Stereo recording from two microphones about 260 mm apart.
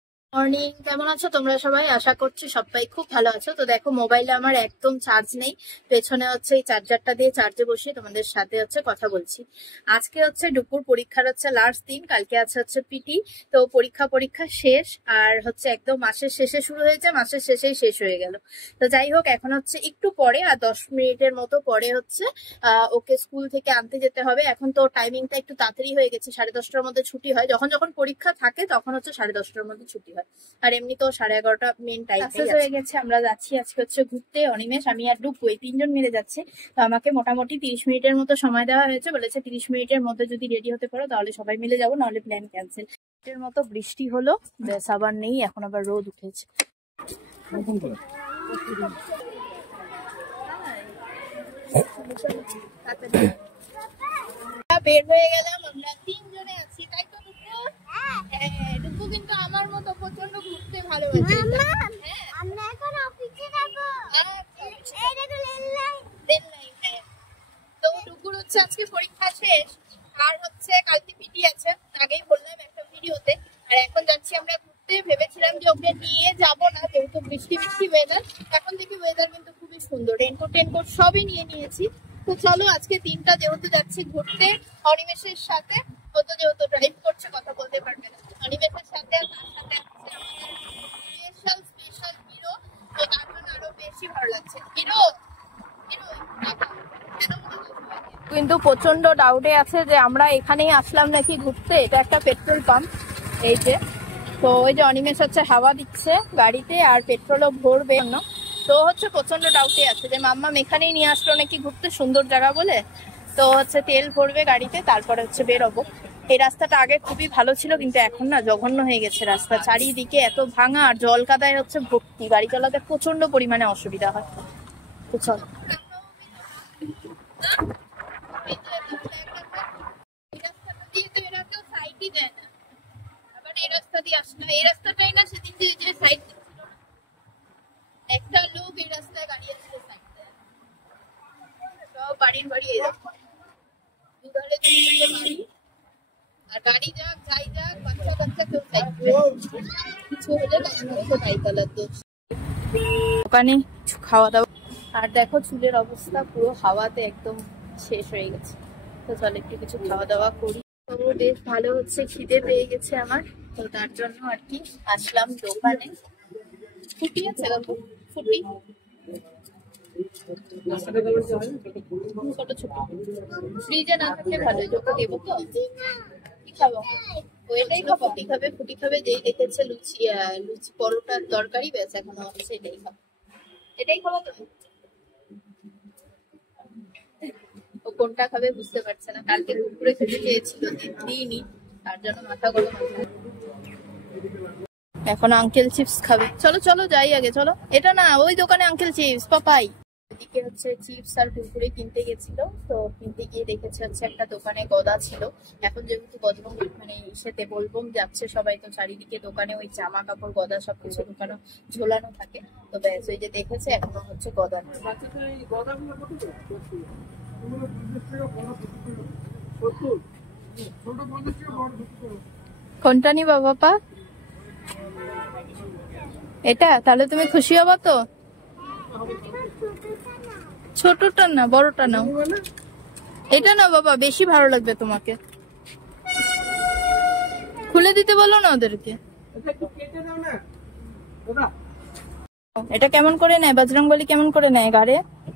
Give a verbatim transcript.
Morning, কেমন আছো তোমরা সবাই? আশা করছি সবাই খুব ভালো আছো। তো দেখো, মোবাইলে আমার একদম চার্জ নেই, পেছনে হচ্ছে এই চার্জারটা দিয়ে চার্জে বসিয়ে তোমাদের সাথে হচ্ছে কথা বলছি। আজকে হচ্ছে দুপুর পরীক্ষার হচ্ছে লাস্ট দিন, কালকে আছে হচ্ছে পিটি। তো পরীক্ষা পরীক্ষা শেষ, আর হচ্ছে একদম মাসের শেষে শুরু হয়েছে, মাসের শেষেই শেষ হয়ে গেল। তো যাই হোক, এখন হচ্ছে একটু পরে আর দশ মিনিটের মতো পরে হচ্ছে আহ ওকে স্কুল থেকে আনতে যেতে হবে। এখন তো টাইমিংটা একটু তাড়াতাড়ি হয়ে গেছে, সাড়ে দশটার মধ্যে ছুটি হয়। যখন যখন পরীক্ষা থাকে তখন হচ্ছে সাড়ে দশটার মধ্যে ছুটি হয়, আর এমনি তো সাড়ে এগারোটা মেন টাইম হয়ে গেছে। আমরা যাচ্ছি আজকে হচ্ছে ঘুরতে, অনিমেষ, আমি আর ডুবু, এই তিনজন মিলে যাচ্ছে। তো আমাকে মোটামুটি তিরিশ মিনিটের মতো সময় দেওয়া হয়েছে, বলেছে তিরিশ মিনিটের মধ্যে যদি রেডি হতে পারো তাহলে সবাই মিলে যাবো, নাহলে প্ল্যান ক্যান্সেল। এর মতো বৃষ্টি হলো, ব্যাস আবার নেই, এখন আবার রোদ উঠেছে। বের হয়ে গেলাম, আমরা তিনজনে আছি, তাই তো ডুবু? কিন্তু আমার মতো প্রচন্ড ঘুরতে ভালোবাসে। আমরা এখন অফিসে যাবো, এই দেখো রেল লাইন, রেল লাইন। তো ডুবুর হচ্ছে আজকে পরীক্ষা শেষ, আর হচ্ছে কালকে পিটি আছে, আগেই বললাম একটা ভিডিওতে। আর এখন যাচ্ছি আমরা ঘুরতে, ভেবেছিলাম যে ওকে নিয়ে যাবো না, যেহেতু বৃষ্টি বৃষ্টি ওয়েদার। এখন দেখি ওয়েদার কিন্তু খুবই সুন্দর, রেনকোট টেনকোট সবই নিয়ে নিয়েছি। তো চলো, আজকে দিনটা যেহেতু যাচ্ছি ঘুরতে অনিমেষের সাথে, ও তো যেহেতু ড্রাইভ করছে কথা বলতে পারবে না, অনিমেষের সাথে আর তার সাথে আছে আমাদের স্পেশাল স্পেশাল হিরো। তো তার জন্য আরো বেশি ভালো লাগছে। হিরো হিরো কিন্তু প্রচন্ড ডাউটে আছে যে আমরা এখানেই আসলাম নাকি ঘুরতে। এটা একটা পেট্রোল পাম্প, এই যে। তো ওই যে অনিমেষ হচ্ছে হাওয়া দিচ্ছে গাড়িতে, আর পেট্রোলও ভরবে না। তো হচ্ছে প্রচন্ড ডাউটে আছে যে মাম্মাম এখানেই নিয়ে আসলো নাকি ঘুরতে, সুন্দর জায়গা বলে। তো হচ্ছে তেল ভরবে গাড়িতে, তারপরে হচ্ছে বেরোবো। এই রাস্তাটা আগে খুবই ভালো ছিল, কিন্তু এখন না জঘন্য হয়ে গেছে রাস্তা, চারিদিকে এত ভাঙা আর জল কাদায় হচ্ছে ভর্তি, গাড়ি চালাতে প্রচন্ড পরিমাণে অসুবিধা হয়। তো চল, এই রাস্তা দিয়ে আসলে এই রাস্তাটাই না, সেদিন যে সাইড একটা লোক এই রাস্তায় গাড়ি আসছে, সব বাড়ির বাড়ি এরকম দুধারে বাড়ি, আর গাড়ি যাক যাই যাক, বাচ্চা বাচ্চা কেউ কিছু হলে বাইতলার দোষ। ওখানে কিছু খাওয়া দাওয়া, আর দেখো চুলের অবস্থা পুরো হাওয়াতে একদম শেষ হয়ে গেছে। তো চল একটু কিছু খাওয়া দাওয়া করি। তো বেশ ভালো হচ্ছে, খিদে পেয়ে গেছে আমার, তো তার জন্য আর কি আসলাম দোকানে। ফুটি আছে বাবু, ফুটি ছোট ছোট, ফ্রিজে না থাকলে ভালোই, তোকে দেবো। তো কি খাবো? ওইটাই খাবো, ফুটি খাবে, ফুটি খাবে। যেই দেখেছে লুচি লুচি পরোটার তরকারি, ব্যাস এখন হচ্ছে এটাই খাবো। এটাই খাবো তুমি? ও কোনটা খাবে বুঝতে পারছে না, কালকে কুকুরে খেতে চেয়েছিল, দিইনি, তার জন্য মাথা গরম। এখন আঙ্কেল চিপস খাবে। চলো চলো যাই আগে, চলো। এটা না, ওই দোকানে আঙ্কেল চিপস পাপাই। এদিকে হচ্ছে চিপস আর কুরকুরে কিনতে গেছিল, তো কিনতে গিয়ে দেখেছে হচ্ছে একটা দোকানে গদা ছিল। এখন যেহেতু বজরং মানে ইসেতে বলবম যাচ্ছে সবাই, তো চারিদিকে দোকানে ওই জামা কাপড় গদা সবকিছু দোকানে ঝোলানো থাকে। তো ব্যাস ওই যে দেখেছে, এখনো হচ্ছে গদা নেই। কোনটা নিবা বাবা? এটা? তাহলে তুমি খুশি হবা তো? ছোটটা না, বড়টা নাও। এটা নাও বাবা, বেশি ভালো লাগবে তোমাকে। খুলে দিতে বলো না ওদেরকে। এটা কেমন করে নেয় বজরংবলী? কেমন করে নেয় গাড়ে?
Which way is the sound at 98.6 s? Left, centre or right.
Centre.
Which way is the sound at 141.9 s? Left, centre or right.
Centre.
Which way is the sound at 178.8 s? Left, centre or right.
Centre.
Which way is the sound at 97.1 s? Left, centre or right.
Centre.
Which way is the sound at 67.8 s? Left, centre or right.
Centre.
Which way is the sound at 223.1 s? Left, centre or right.
Centre.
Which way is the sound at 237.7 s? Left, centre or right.
Centre.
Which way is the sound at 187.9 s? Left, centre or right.
Centre.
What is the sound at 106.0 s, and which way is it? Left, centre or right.
Speech, centre.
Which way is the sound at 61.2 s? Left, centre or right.
Centre.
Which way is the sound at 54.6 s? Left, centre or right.
Centre.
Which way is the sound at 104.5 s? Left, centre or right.
Right.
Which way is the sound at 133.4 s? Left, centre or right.
Centre.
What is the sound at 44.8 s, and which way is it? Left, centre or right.
Speech, centre.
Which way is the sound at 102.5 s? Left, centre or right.
Right.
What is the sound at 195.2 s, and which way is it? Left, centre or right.
A woman's voice, right.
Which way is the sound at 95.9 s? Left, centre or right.
Centre.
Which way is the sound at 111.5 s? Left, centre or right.
Centre.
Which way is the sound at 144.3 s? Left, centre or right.
Centre.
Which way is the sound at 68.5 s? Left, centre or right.
Centre.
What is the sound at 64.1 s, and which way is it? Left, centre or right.
Child singing, centre.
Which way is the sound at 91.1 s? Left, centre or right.
Centre.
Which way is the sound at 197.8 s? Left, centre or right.
Right.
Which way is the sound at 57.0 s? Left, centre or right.
Centre.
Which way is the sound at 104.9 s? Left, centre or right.
Centre.